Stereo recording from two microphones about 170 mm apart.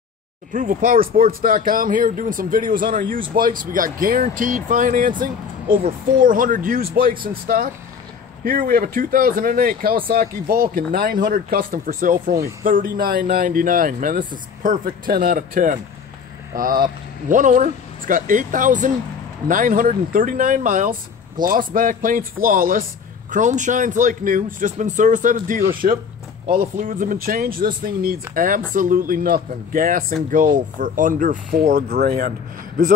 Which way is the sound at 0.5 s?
50° right (ahead or behind).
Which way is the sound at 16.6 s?
55° right (ahead or behind).